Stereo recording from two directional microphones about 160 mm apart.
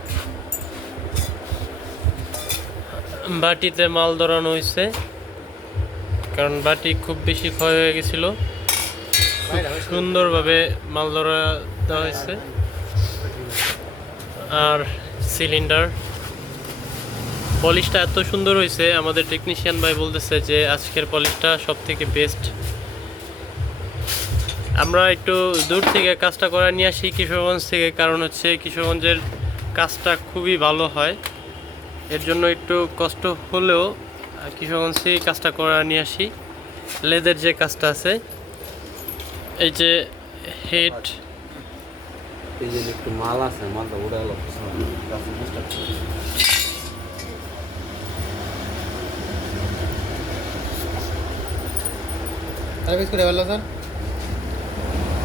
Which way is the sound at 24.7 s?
Centre (ahead or behind).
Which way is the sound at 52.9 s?
45° right (ahead or behind).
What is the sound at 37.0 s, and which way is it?
Speech, 15° right (ahead or behind).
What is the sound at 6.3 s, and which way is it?
Speech, 10° right (ahead or behind).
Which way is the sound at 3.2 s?
10° right (ahead or behind).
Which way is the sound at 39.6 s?
Centre (ahead or behind).